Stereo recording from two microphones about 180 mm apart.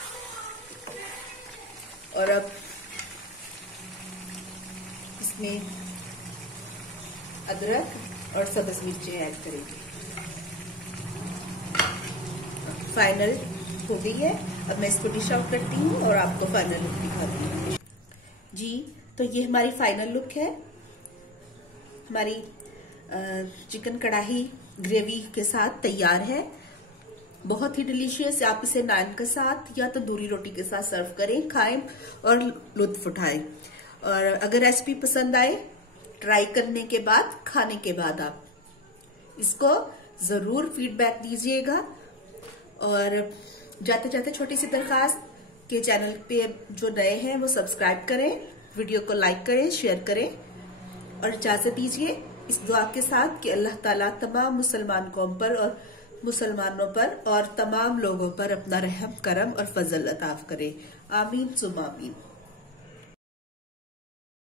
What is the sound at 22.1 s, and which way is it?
A woman's voice, 45° left (ahead or behind).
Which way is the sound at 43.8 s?
55° left (ahead or behind).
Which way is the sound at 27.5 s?
50° left (ahead or behind).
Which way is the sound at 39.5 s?
55° left (ahead or behind).